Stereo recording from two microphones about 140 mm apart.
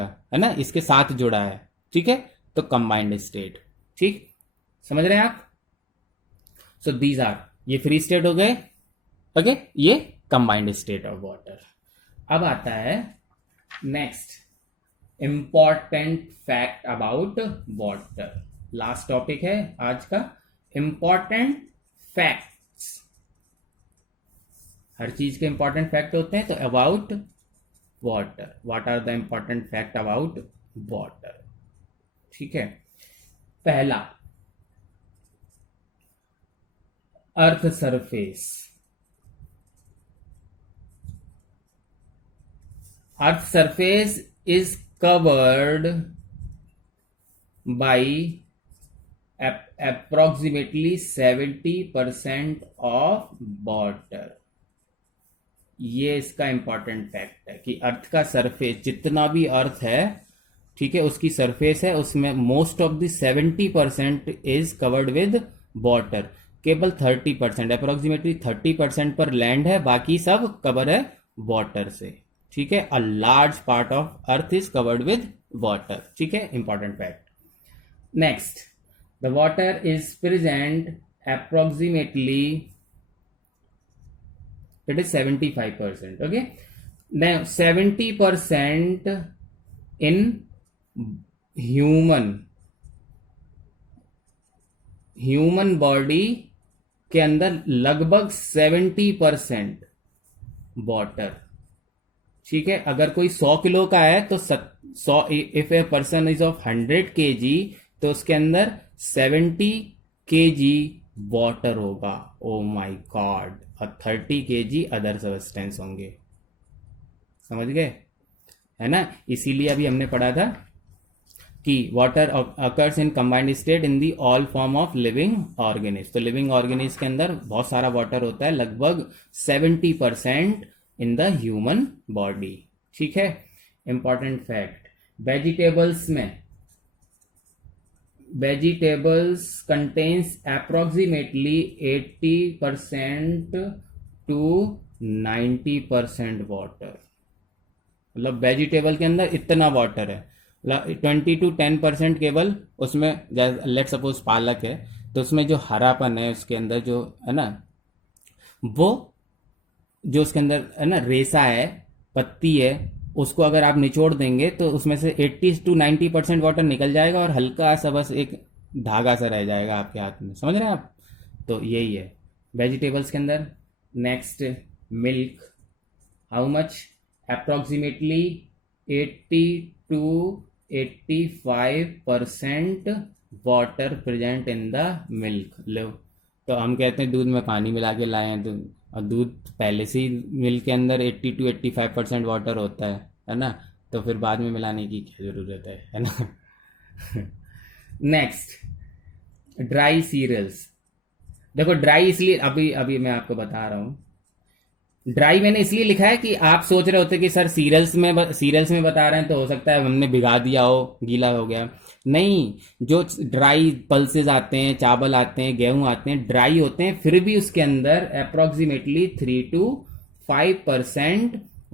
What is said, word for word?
है ना, इसके साथ जुड़ा है, ठीक है, तो कंबाइंड स्टेट। ठीक, समझ रहे हैं आप? सो दीज आर, ये फ्री स्टेट हो गए, ओके, ये कंबाइंड स्टेट ऑफ वाटर। अब आता है next important fact about water, last topic है आज का, इंपॉर्टेंट फैक्ट्स। हर चीज के इंपॉर्टेंट फैक्ट होते हैं, तो about water, what are the important fact about water. ठीक है, पहला, earth surface, earth surface is covered by approximately seventy percent of water। ये इसका इंपॉर्टेंट फैक्ट है कि अर्थ का सरफेस, जितना भी अर्थ है, ठीक है, उसकी सरफेस है, उसमें most of the seventy percent is covered with water. केवल thirty percent, approximately thirty percent पर लैंड है, बाकी सब कवर है वाटर से। ठीक है, a large part of earth is covered with water. ठीक है, important fact. Next, the water is present approximately, that is seventy-five percent, okay, now seventy percent in human human body के अंदर लगभग seventy percent water. ठीक है, अगर कोई सौ किलो का है तो सौ, if a person is of hundred के जी तो उसके अंदर सेवेंटी केजी वाटर होगा। ओ माय गॉड, और थर्टी केजी अदर सब्सटेंस होंगे। समझ गए, है ना? इसीलिए अभी हमने पढ़ा था कि water occurs in combined state in the all form of living organism. तो लिविंग ऑर्गेनिज्म के अंदर बहुत सारा वाटर होता है, लगभग seventy percent in the human body. ठीक है, इंपॉर्टेंट फैक्ट, वेजिटेबल्स में vegetables contains approximately eighty percent to ninety percent water। मतलब वेजिटेबल के अंदर इतना वाटर है, मतलब ट्वेंटी टू टेन परसेंट केवल उसमें, लेट सपोज पालक है तो उसमें जो हरापन है उसके अंदर जो है ना, वो जो उसके अंदर है ना रेसा है, पत्ती है, उसको अगर आप निचोड़ देंगे तो उसमें से अस्सी टू नब्बे परसेंट वाटर निकल जाएगा और हल्का सा बस एक धागा सा रह जाएगा आपके हाथ में। समझ रहे हैं आप? तो यही है वेजिटेबल्स के अंदर। Next, milk, how much? Approximately अस्सी टू पचासी percent water present in the milk. लो, तो हम कहते हैं दूध में पानी मिला के लाए हैं, तो और दूध पहले से ही मिल्क के अंदर अस्सी टू पचासी परसेंट वाटर होता है, है ना, तो फिर बाद में मिलाने की क्या जरूरत है, है ना? Next, dry serials. देखो ड्राई इसलिए अभी अभी मैं आपको बता रहा हूँ, ड्राई मैंने इसलिए लिखा है कि आप सोच रहे होते कि सर सीरियल्स में सीरियल्स में बता रहे हैं तो हो सकता है हमने भिगा दिया हो, गीला हो गया। नहीं, जो ड्राई पल्सेस आते हैं, चावल आते हैं, गेहूं आते हैं, ड्राई होते हैं, फिर भी उसके अंदर approximately three to five percent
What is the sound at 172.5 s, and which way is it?
Speech, 80° right.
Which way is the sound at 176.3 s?
90° right.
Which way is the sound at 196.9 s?
90° right.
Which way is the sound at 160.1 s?
55° right (ahead or behind).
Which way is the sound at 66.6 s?
65° right (ahead or behind).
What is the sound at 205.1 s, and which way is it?
Speech, 90° right.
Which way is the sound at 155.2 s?
40° right (ahead or behind).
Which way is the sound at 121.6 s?
80° right.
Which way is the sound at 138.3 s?
90° right.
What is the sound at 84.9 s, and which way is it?
Speech, 90° right.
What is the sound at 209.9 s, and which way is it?
Speech, 45° right (ahead or behind).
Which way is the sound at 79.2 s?
90° right.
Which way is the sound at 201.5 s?
90° right.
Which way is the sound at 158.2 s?
55° right (ahead or behind).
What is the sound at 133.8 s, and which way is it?
Speech, 90° right.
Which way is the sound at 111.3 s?
75° right (ahead or behind).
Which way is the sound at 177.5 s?
90° right.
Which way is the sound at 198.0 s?
90° right.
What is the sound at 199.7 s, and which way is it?
Speech, 90° right.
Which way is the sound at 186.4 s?
60° right (ahead or behind).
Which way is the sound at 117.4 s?
75° right (ahead or behind).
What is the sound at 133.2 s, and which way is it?
Speech, 75° right (ahead or behind).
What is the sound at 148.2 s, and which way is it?
Speech, 90° right.